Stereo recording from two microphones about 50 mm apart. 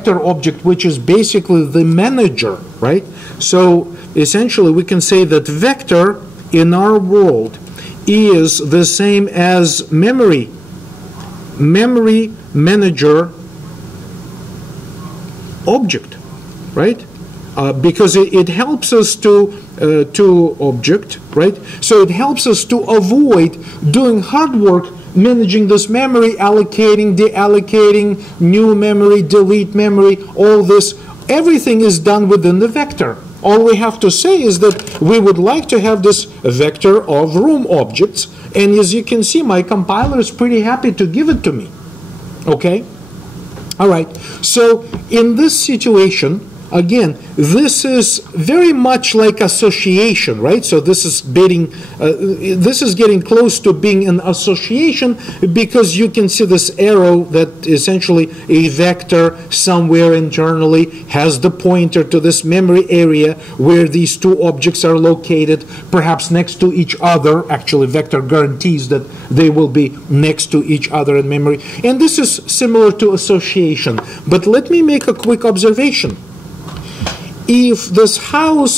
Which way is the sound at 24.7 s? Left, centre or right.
Left.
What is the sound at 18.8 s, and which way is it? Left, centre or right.
Speech, centre.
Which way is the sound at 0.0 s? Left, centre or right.
Left.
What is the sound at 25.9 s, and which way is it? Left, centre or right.
Speech, left.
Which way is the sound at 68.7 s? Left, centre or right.
Left.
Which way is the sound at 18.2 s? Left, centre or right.
Left.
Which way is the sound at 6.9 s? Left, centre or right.
Centre.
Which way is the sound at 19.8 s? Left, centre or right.
Left.